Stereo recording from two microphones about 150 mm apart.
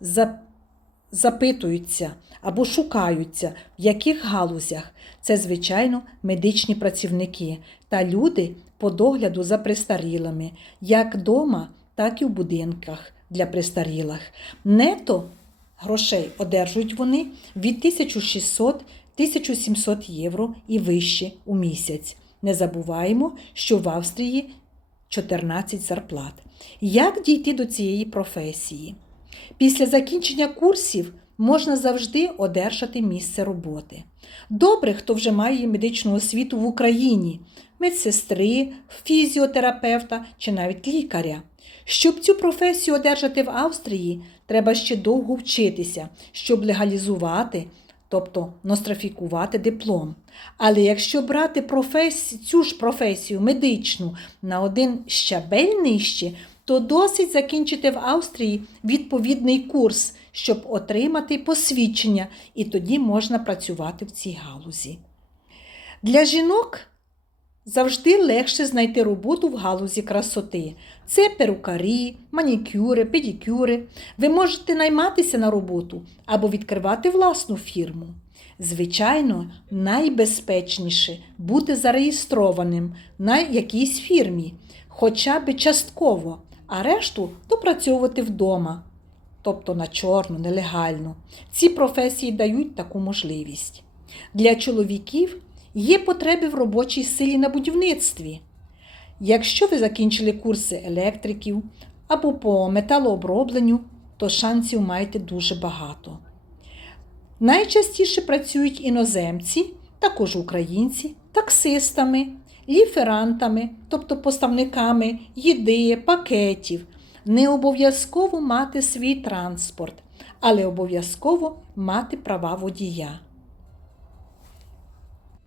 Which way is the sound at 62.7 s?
30° left (ahead or behind).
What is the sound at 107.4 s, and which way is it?
Speech, 35° left (ahead or behind).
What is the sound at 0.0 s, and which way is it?
Speech, 30° left (ahead or behind).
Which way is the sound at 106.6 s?
35° left (ahead or behind).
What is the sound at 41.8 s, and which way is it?
A woman's voice, 35° left (ahead or behind).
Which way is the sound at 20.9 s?
35° left (ahead or behind).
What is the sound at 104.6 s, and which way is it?
Speech, 35° left (ahead or behind).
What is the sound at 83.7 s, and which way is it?
Speech, 35° left (ahead or behind).